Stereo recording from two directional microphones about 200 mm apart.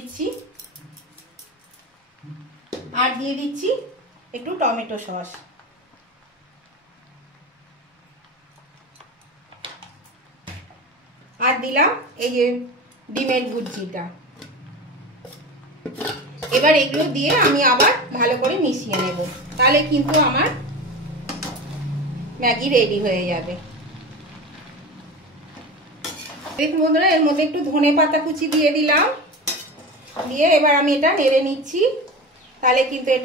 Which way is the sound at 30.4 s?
45° right (ahead or behind).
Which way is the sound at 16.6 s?
45° right (ahead or behind).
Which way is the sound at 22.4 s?
45° right (ahead or behind).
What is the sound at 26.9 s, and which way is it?
Speech, 45° right (ahead or behind).